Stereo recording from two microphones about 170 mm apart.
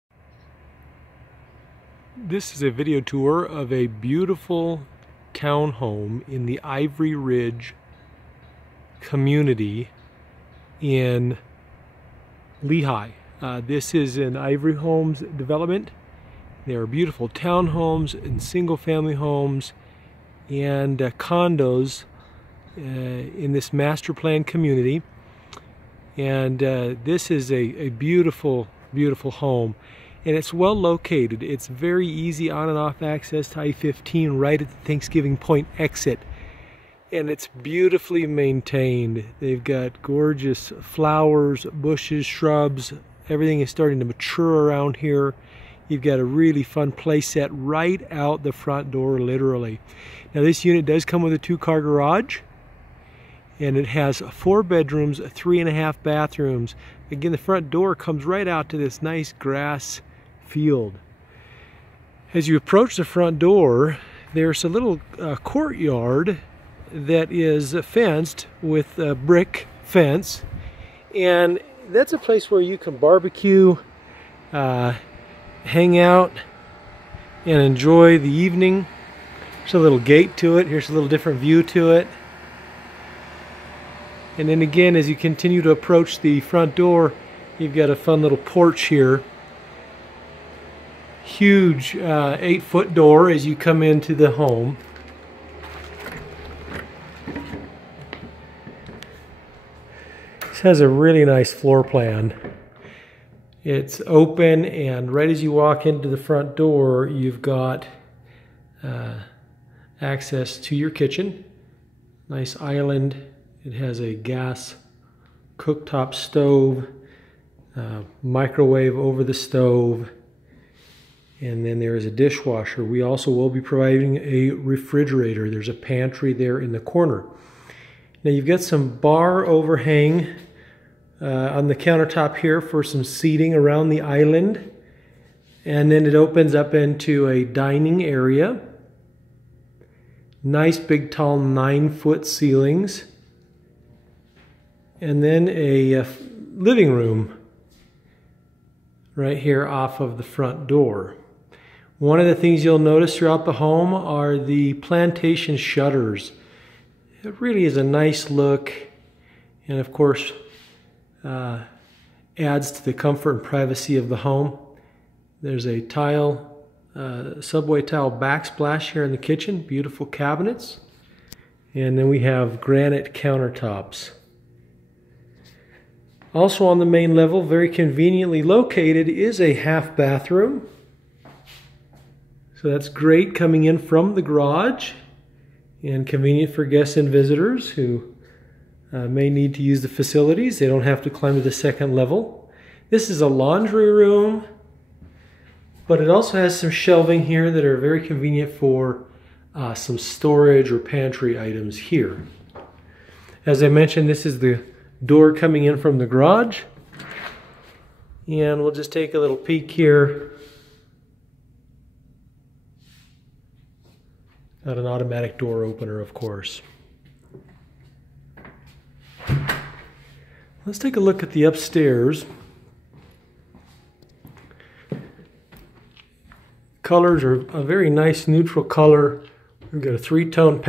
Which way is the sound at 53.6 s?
Centre (ahead or behind).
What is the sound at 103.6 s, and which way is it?
Speech, 5° left (ahead or behind).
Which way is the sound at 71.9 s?
25° right (ahead or behind).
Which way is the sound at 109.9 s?
Centre (ahead or behind).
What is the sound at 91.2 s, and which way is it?
Speech, centre (ahead or behind).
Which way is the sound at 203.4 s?
Centre (ahead or behind).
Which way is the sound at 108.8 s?
Centre (ahead or behind).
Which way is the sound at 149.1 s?
Centre (ahead or behind).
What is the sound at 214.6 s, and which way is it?
Speech, centre (ahead or behind).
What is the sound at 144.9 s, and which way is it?
Speech, centre (ahead or behind).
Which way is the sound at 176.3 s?
5° left (ahead or behind).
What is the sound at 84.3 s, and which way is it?
Speech, 5° right (ahead or behind).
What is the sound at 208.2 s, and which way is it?
Speech, centre (ahead or behind).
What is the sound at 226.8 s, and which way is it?
Speech, centre (ahead or behind).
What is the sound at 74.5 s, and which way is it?
Speech, 5° right (ahead or behind).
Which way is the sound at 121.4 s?
Centre (ahead or behind).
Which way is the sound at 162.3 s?
Centre (ahead or behind).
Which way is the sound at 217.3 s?
15° left (ahead or behind).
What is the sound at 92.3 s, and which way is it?
Speech, centre (ahead or behind).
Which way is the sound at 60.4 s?
15° left (ahead or behind).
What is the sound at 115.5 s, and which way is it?
Speech, centre (ahead or behind).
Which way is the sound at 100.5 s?
15° right (ahead or behind).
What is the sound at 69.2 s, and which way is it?
Speech, centre (ahead or behind).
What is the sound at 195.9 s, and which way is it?
A man's voice, centre (ahead or behind).